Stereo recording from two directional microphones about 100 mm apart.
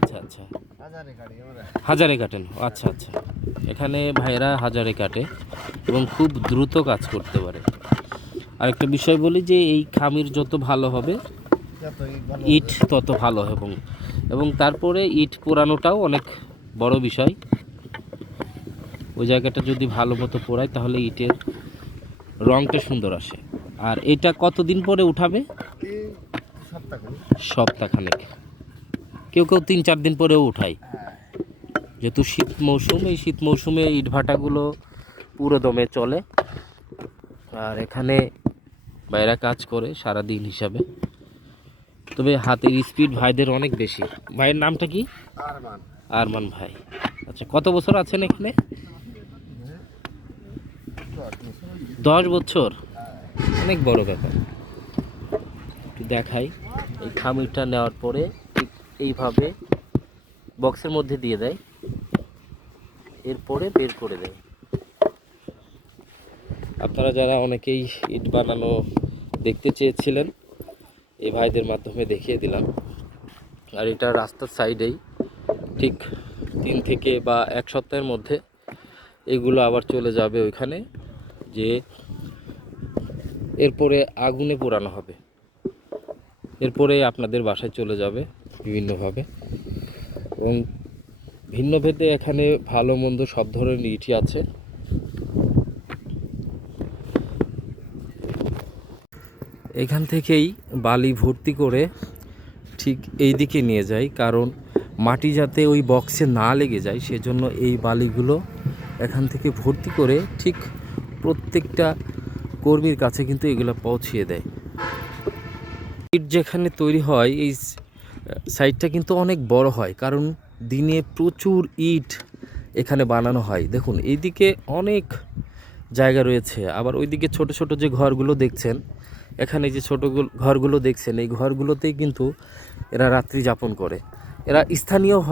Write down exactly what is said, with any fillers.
আচ্ছা আচ্ছা, হাজারে কাটেন। আচ্ছা আচ্ছা, এখানে ভাইরা হাজারে কাটে এবং খুব দ্রুত কাজ করতে পারে। আরেকটা বিষয় বলি যে এই খামির যত ভালো হবে ইট তত ভালো এবং এবং তারপরে ইট পোড়ানোটাও অনেক বড় বিষয়। ওই জায়গাটা যদি ভালো মতো পোড়ায় তাহলে ইটের রঙটা সুন্দর আসে। আর এটা কতদিন পরে উঠাবে? সপ্তাহখানেক, কেউ কেউ তিন চার দিন পরেও উঠায়। যেহেতু শীত মৌসুম, এই শীত মৌসুমে ইটভাটাগুলো পুরো দমে চলে। আর এখানে বাইরে কাজ করে সারাদিন হিসাবে। তবে হাতের স্পিড ভাইদের অনেক বেশি। ভাইয়ের নামটা কি? আরমান। আরমান ভাই। আচ্ছা, কত বছর আছেন এখানে? দশ বছর, অনেক বড় ব্যাপার। একটু দেখাই, এই খামিরটা নেওয়ার পরে এইভাবে বক্সের মধ্যে দিয়ে দেয়, এরপরে বের করে দেয়। আপনারা যারা অনেকেই ইট বানানো দেখতে চেয়েছিলেন, এই ভাইদের মাধ্যমে দেখিয়ে দিলাম। আর এটা রাস্তার সাইডেই, ঠিক তিন থেকে বা এক সপ্তাহের মধ্যে এগুলো আবার চলে যাবে ওইখানে, যে এরপরে আগুনে পোড়ানো হবে। এরপরে আপনাদের বাসায় চলে যাবে বিভিন্নভাবে। এবং ভিন্ন ভেদে এখানে ভালো মন্দ সব ধরনের ইটই আছে। এখান থেকেই বালি ভর্তি করে ঠিক এই দিকে নিয়ে যাই, কারণ মাটি যাতে ওই বক্সে না লেগে যায় সেজন্য এই বালিগুলো এখান থেকে ভর্তি করে ঠিক প্রত্যেকটা কর্মীর কাছে কিন্তু এগুলো পৌঁছিয়ে দেয়। ইট যেখানে তৈরি হয় এই সাইডটা কিন্তু অনেক বড় হয়, কারণ দিনে প্রচুর ইট এখানে বানানো হয়। দেখুন এইদিকে অনেক জায়গা রয়েছে, আবার ওইদিকে ছোট ছোট যে ঘরগুলো দেখছেন, এখানে যে ছোট ঘরগুলো দেখছেন, এই ঘরগুলোতেই কিন্তু এরা রাত্রি যাপন করে। এরা স্থানীয়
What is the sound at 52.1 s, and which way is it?
Speech, 90° left.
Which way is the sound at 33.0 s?
85° left.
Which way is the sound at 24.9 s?
90° left.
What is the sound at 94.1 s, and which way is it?
Speech, 90° left.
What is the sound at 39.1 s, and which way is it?
Speech, 55° left (ahead or behind).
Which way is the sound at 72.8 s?
40° right (ahead or behind).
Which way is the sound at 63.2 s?
30° left (ahead or behind).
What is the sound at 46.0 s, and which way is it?
A man's voice, 85° left.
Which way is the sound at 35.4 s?
30° left (ahead or behind).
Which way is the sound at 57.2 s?
45° left (ahead or behind).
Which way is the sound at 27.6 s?
90° left.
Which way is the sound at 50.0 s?
10° right (ahead or behind).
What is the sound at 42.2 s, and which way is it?
Speech, 70° left (ahead or behind).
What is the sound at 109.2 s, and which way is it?
Speech, 30° left (ahead or behind).